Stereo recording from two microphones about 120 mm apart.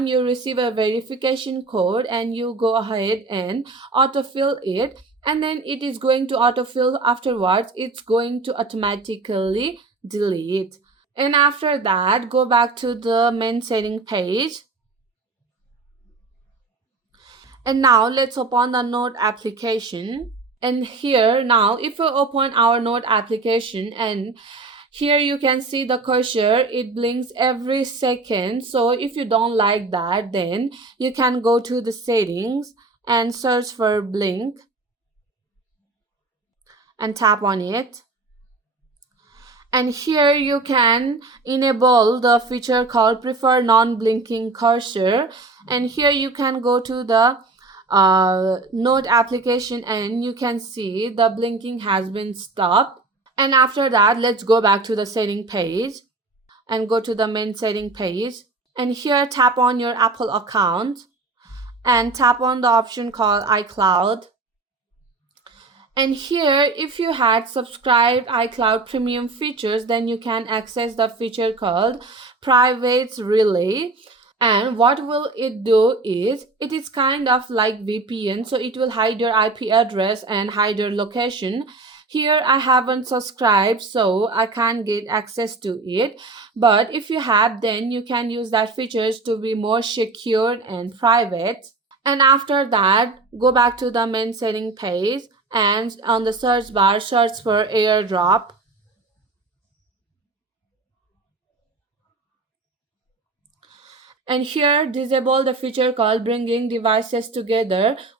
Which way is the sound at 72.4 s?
35° right (ahead or behind).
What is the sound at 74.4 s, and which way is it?
Speech, 45° right (ahead or behind).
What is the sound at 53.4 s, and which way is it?
Speech, 30° right (ahead or behind).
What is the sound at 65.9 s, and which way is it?
Speech, 35° right (ahead or behind).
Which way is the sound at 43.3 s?
35° right (ahead or behind).